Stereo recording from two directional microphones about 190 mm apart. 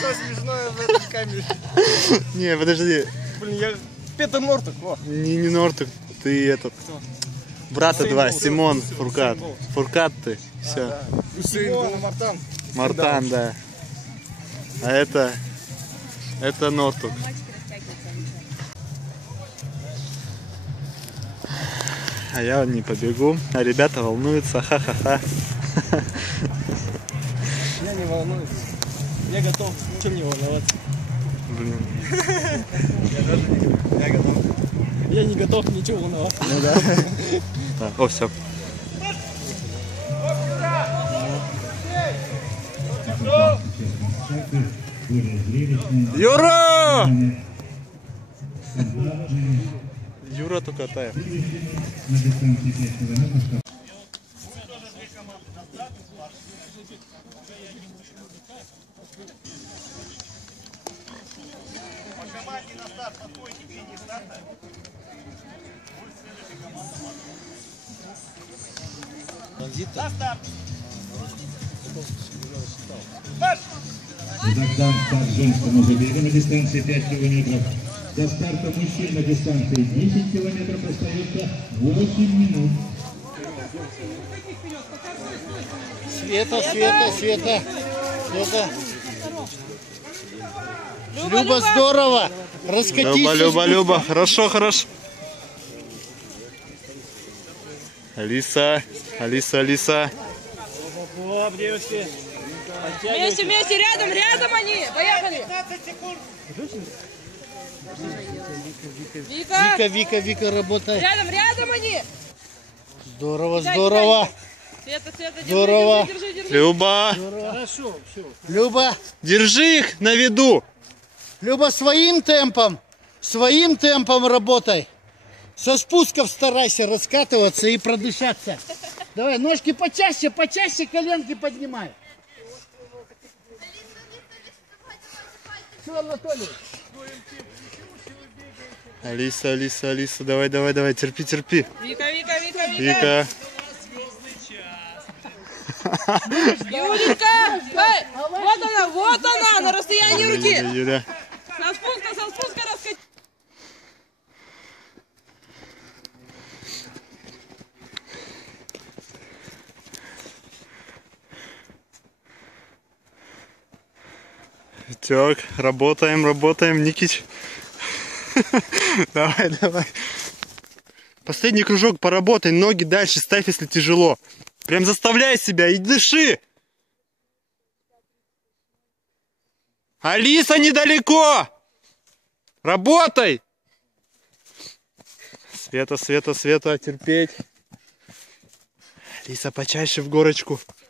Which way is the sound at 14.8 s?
Centre (ahead or behind).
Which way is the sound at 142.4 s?
45° left (ahead or behind).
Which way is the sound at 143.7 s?
60° left (ahead or behind).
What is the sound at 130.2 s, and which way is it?
Speech, 65° left (ahead or behind).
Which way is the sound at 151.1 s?
60° left (ahead or behind).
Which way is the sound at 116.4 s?
5° left (ahead or behind).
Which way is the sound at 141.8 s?
60° left (ahead or behind).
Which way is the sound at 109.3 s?
25° left (ahead or behind).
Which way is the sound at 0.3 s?
25° left (ahead or behind).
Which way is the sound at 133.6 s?
20° left (ahead or behind).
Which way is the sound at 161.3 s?
10° left (ahead or behind).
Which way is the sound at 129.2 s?
50° left (ahead or behind).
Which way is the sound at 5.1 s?
5° right (ahead or behind).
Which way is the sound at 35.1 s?
45° right (ahead or behind).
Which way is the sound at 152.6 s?
40° left (ahead or behind).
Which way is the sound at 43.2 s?
50° left (ahead or behind).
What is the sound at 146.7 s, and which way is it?
Speech, 45° left (ahead or behind).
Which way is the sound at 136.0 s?
15° left (ahead or behind).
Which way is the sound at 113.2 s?
30° left (ahead or behind).